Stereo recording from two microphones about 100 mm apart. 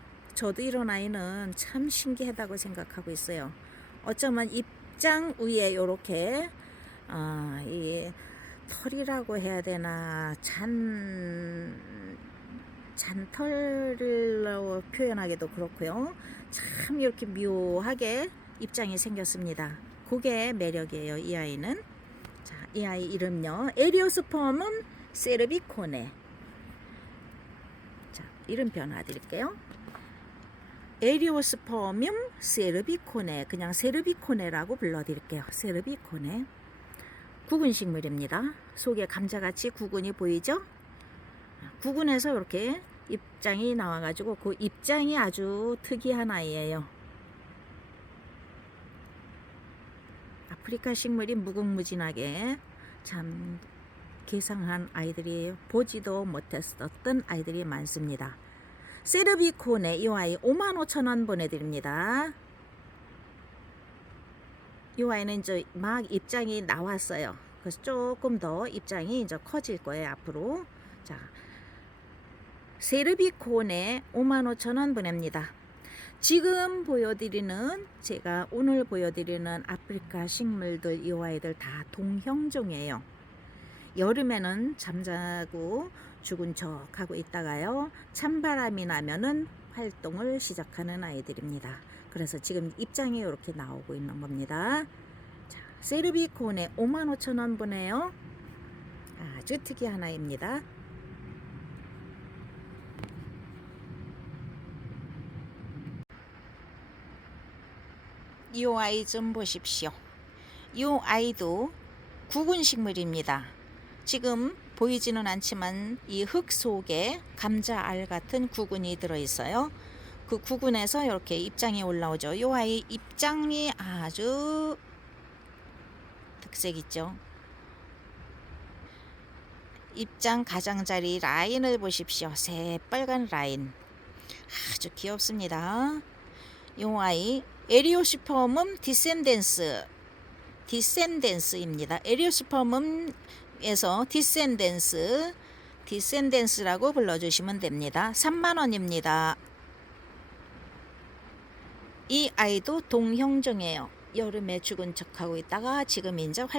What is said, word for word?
저도 이런 아이는 참 신기하다고 생각하고 있어요. 어쩌면 입장 위에 이렇게 어, 이 털이라고 해야 되나, 잔 잔털로 표현하기도 그렇고요. 참 이렇게 묘하게 입장이 생겼습니다. 그게 매력이에요, 이 아이는. 자, 이 아이 이름요, 에리오스펌은 세르비코네. 자, 이름 변화드릴게요. 에리오스펌 세르비코네, 그냥 세르비코네라고 불러드릴게요. 세르비코네. 구근 식물입니다. 속에 감자같이 구근이 보이죠? 구근에서 이렇게 입장이 나와가지고 그 입장이 아주 특이한 아이예요. 아프리카 식물이 무궁무진하게 참 개성한 아이들이에요. 보지도 못했었던 아이들이 많습니다. 세르비코네 이 아이 오만 오천 원 보내드립니다. 이 아이는 이제 막 입장이 나왔어요. 그래서 조금 더 입장이 이제 커질 거예요, 앞으로. 자, 세르비코네 오만 오천 원 보냅니다. 지금 보여드리는, 제가 오늘 보여드리는 아프리카 식물들, 이 아이들 다 동형종이에요. 여름에는 잠자고 죽은 척 하고 있다가요, 찬바람이 나면은 활동을 시작하는 아이들입니다. 그래서 지금 입장이 이렇게 나오고 있는 겁니다. 자, 세르비코네 오만 오천 원 보내요. 아주 특이한 아이입니다. 이 아이 좀 보십시오. 이 아이도 구근 식물입니다. 지금 보이지는 않지만 이 흙 속에 감자알 같은 구근이 들어있어요. 그 구근에서 이렇게 입장이 올라오죠. 이 아이 입장이 아주 특색 있죠. 입장 가장자리 라인을 보십시오. 새빨간 라인. 아주 귀엽습니다. 이 아이 에리오스펌 디센덴스 디센덴스입니다. 에리오스펌에서 디센덴스 디센덴스라고 불러주시면 됩니다. 삼만 원입니다. 이 아이도 동형종이에요. 여름에 죽은 척하고 있다가 지금 이제 활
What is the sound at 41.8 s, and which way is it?
Speech, 15° left (ahead or behind).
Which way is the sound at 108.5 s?
15° left (ahead or behind).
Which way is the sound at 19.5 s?
15° left (ahead or behind).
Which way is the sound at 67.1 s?
10° left (ahead or behind).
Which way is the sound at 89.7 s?
20° left (ahead or behind).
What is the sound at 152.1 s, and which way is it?
Speech, 5° left (ahead or behind).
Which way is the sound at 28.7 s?
25° left (ahead or behind).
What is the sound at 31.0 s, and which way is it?
Speech, 10° left (ahead or behind).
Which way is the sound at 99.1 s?
25° left (ahead or behind).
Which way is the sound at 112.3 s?
10° left (ahead or behind).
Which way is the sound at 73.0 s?
15° left (ahead or behind).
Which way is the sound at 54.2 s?
20° left (ahead or behind).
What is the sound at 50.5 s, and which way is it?
Speech, 20° left (ahead or behind).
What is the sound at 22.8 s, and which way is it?
Speech, 15° left (ahead or behind).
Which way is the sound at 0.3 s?
15° left (ahead or behind).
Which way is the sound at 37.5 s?
20° left (ahead or behind).